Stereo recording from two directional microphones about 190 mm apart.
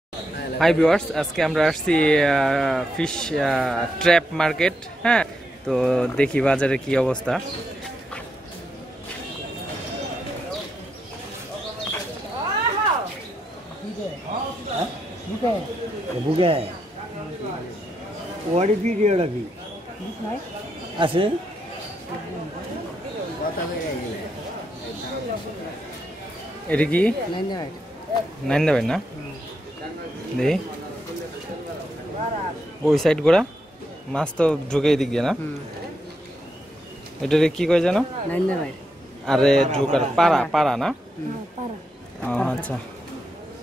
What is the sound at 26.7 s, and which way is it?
Speech, 5° left (ahead or behind).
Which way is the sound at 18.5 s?
35° right (ahead or behind).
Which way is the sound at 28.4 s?
5° left (ahead or behind).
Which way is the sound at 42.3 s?
5° left (ahead or behind).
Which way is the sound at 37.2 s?
5° left (ahead or behind).